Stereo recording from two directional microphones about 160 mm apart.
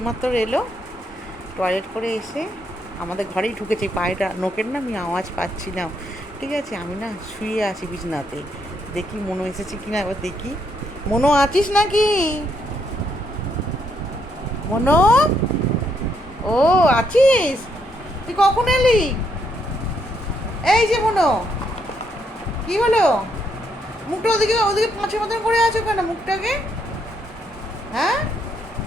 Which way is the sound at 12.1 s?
55° left (ahead or behind).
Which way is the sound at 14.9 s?
5° left (ahead or behind).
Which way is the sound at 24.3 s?
Centre (ahead or behind).